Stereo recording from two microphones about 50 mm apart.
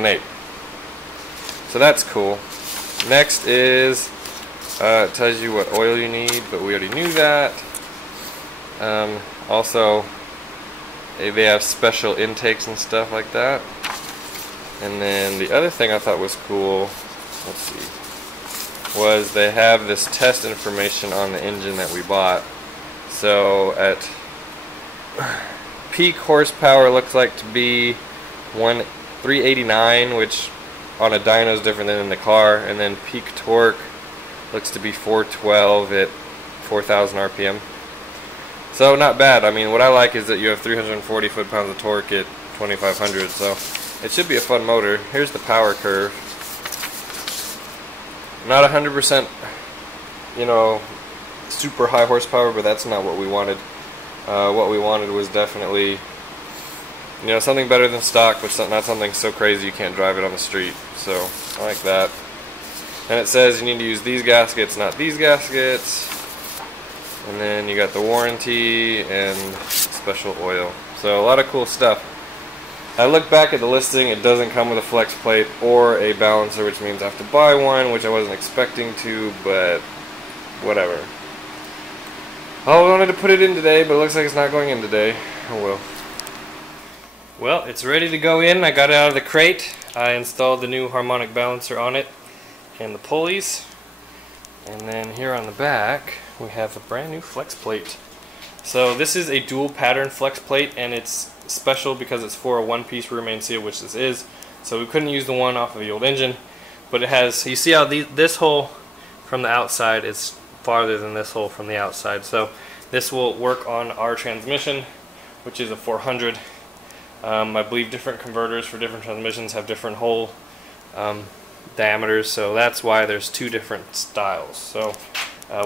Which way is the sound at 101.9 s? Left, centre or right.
Centre.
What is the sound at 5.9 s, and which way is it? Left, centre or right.
Speech, right.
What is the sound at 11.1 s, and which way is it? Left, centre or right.
Speech, right.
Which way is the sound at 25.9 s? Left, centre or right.
Right.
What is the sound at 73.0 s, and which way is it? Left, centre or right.
Speech, right.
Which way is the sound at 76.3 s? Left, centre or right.
Right.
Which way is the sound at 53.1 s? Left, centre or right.
Right.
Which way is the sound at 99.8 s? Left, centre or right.
Right.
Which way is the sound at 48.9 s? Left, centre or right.
Right.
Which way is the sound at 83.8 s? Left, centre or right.
Right.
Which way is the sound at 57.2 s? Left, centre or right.
Right.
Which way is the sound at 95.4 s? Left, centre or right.
Right.